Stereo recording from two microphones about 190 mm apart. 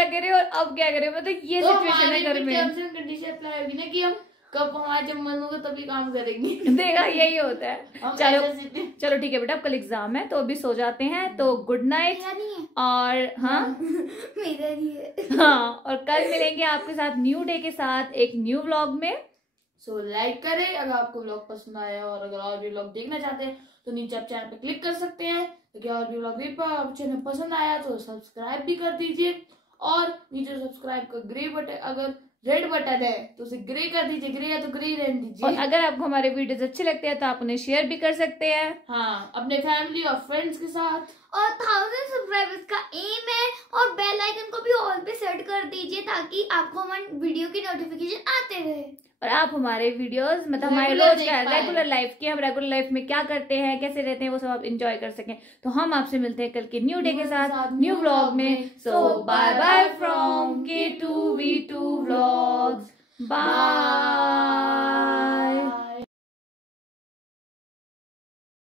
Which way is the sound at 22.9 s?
20° right (ahead or behind).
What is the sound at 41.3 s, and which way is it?
A woman's voice, 5° right (ahead or behind).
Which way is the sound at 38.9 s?
30° right (ahead or behind).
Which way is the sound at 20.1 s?
20° right (ahead or behind).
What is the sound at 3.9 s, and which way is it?
A woman's voice, 25° right (ahead or behind).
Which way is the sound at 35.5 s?
5° left (ahead or behind).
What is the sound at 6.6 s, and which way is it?
A woman's voice, 10° left (ahead or behind).